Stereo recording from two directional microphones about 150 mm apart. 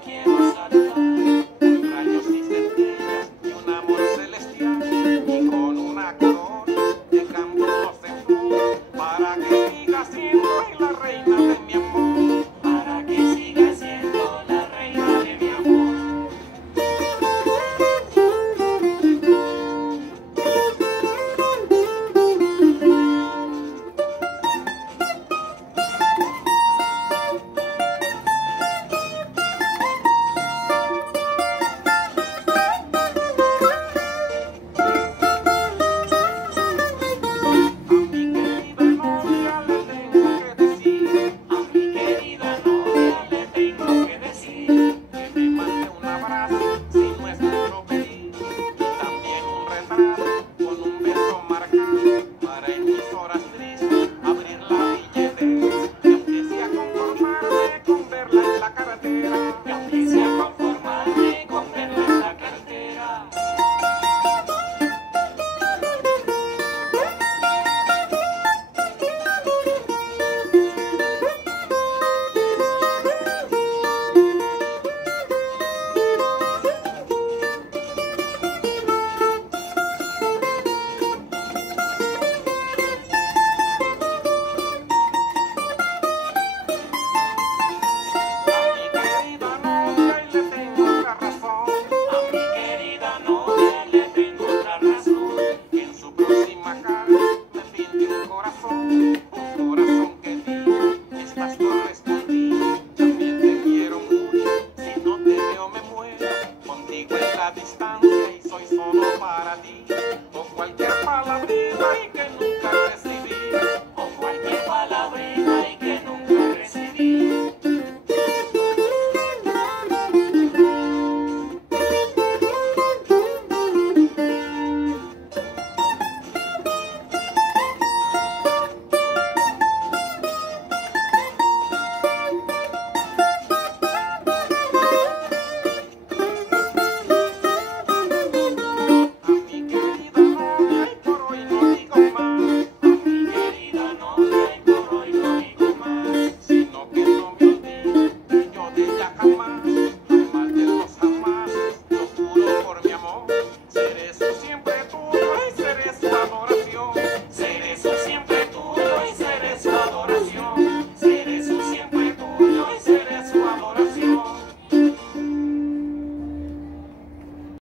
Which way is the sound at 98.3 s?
30° right (ahead or behind).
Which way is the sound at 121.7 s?
10° right (ahead or behind).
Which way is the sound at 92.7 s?
30° right (ahead or behind).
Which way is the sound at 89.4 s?
25° right (ahead or behind).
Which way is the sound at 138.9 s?
30° right (ahead or behind).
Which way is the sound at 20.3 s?
10° right (ahead or behind).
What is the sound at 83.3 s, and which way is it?
Mandolin, 5° right (ahead or behind).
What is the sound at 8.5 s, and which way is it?
Music, 5° right (ahead or behind).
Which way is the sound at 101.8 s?
25° right (ahead or behind).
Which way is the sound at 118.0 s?
10° right (ahead or behind).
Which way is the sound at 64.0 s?
5° right (ahead or behind).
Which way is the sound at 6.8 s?
30° right (ahead or behind).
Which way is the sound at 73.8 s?
5° right (ahead or behind).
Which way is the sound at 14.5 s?
30° right (ahead or behind).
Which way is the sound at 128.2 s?
10° right (ahead or behind).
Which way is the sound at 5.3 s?
30° right (ahead or behind).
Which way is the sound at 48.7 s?
30° right (ahead or behind).